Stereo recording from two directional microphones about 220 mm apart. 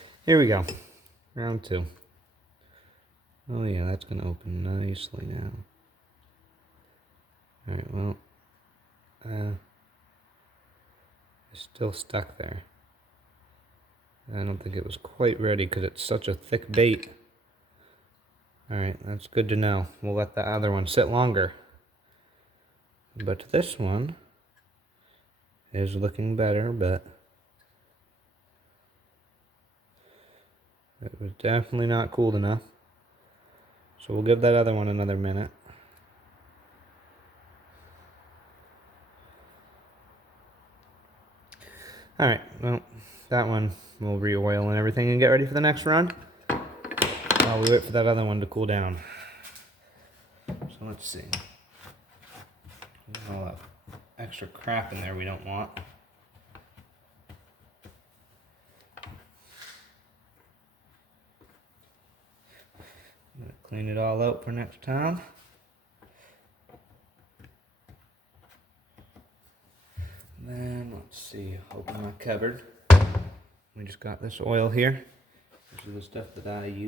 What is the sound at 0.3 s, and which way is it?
Speech, 15° right (ahead or behind).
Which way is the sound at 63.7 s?
40° right (ahead or behind).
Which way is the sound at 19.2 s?
30° right (ahead or behind).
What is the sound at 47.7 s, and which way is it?
Speech, 25° right (ahead or behind).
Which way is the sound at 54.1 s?
35° right (ahead or behind).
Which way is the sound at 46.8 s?
5° right (ahead or behind).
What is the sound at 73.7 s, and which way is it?
Speech, 45° right (ahead or behind).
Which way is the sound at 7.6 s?
25° right (ahead or behind).